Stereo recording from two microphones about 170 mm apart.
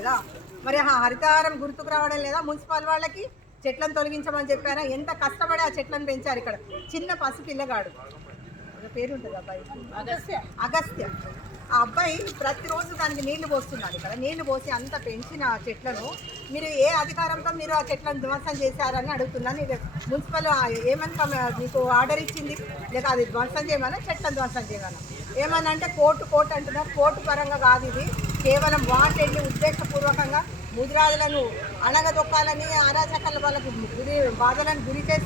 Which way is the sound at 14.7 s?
10° left (ahead or behind).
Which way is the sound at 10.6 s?
5° left (ahead or behind).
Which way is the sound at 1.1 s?
10° left (ahead or behind).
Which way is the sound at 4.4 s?
40° left (ahead or behind).